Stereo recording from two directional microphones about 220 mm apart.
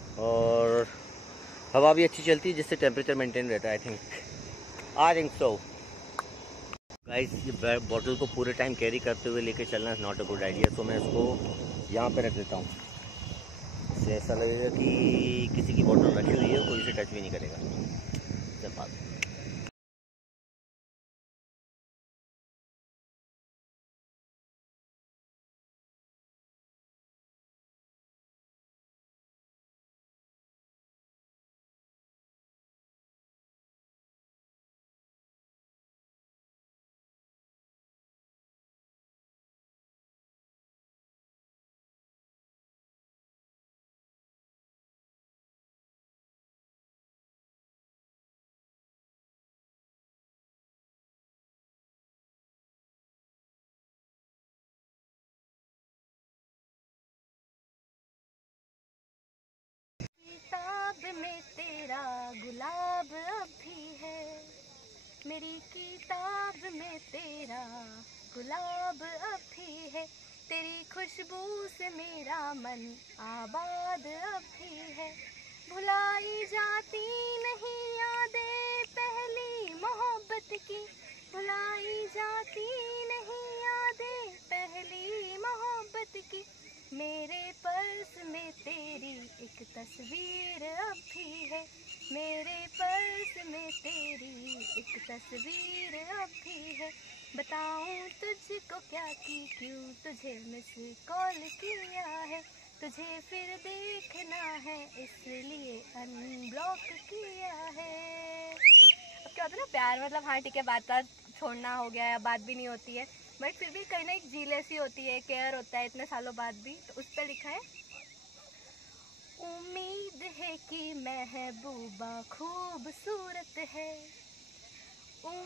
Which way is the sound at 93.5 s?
15° left (ahead or behind).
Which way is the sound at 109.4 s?
15° left (ahead or behind).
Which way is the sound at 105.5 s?
15° left (ahead or behind).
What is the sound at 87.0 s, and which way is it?
Female singing, 15° left (ahead or behind).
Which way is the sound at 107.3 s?
15° left (ahead or behind).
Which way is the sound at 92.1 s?
15° left (ahead or behind).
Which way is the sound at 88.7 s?
15° left (ahead or behind).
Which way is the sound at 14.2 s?
15° right (ahead or behind).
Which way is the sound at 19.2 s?
Centre (ahead or behind).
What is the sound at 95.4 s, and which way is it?
Speech, 15° left (ahead or behind).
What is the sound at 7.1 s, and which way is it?
Speech, centre (ahead or behind).